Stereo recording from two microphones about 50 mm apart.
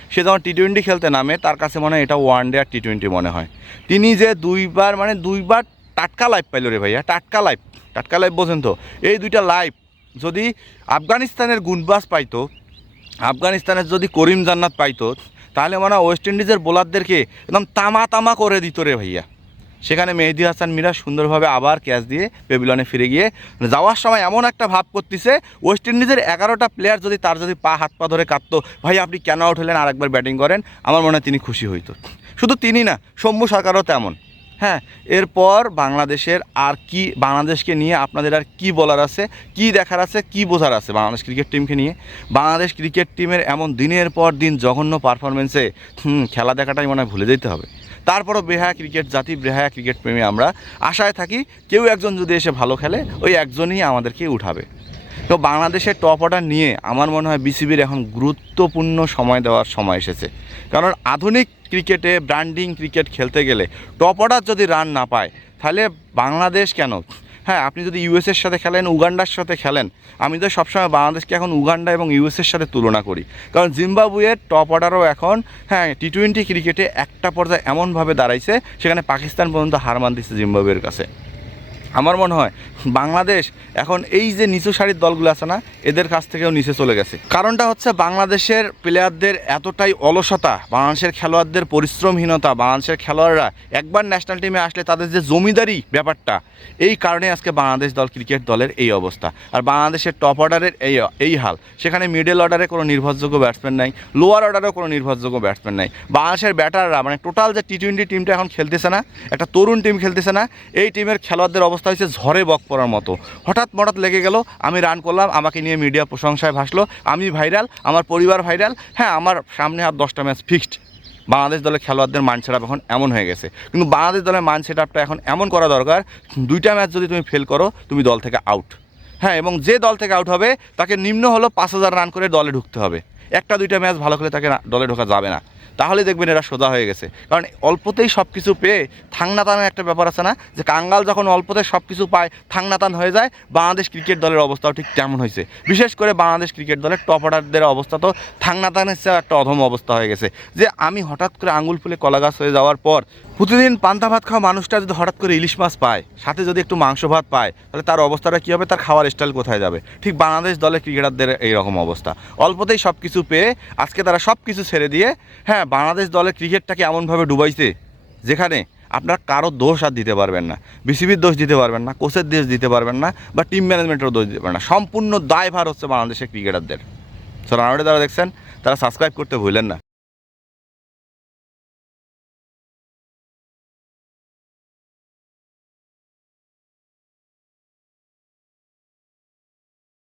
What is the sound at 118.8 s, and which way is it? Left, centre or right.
Speech, left.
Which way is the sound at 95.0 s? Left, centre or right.
Left.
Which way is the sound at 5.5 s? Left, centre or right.
Left.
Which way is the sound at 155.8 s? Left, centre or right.
Left.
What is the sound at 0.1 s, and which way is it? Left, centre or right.
Speech, left.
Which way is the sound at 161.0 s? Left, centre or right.
Left.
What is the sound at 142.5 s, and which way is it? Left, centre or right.
Speech, left.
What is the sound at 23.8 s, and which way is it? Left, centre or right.
Speech, left.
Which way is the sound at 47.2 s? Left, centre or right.
Left.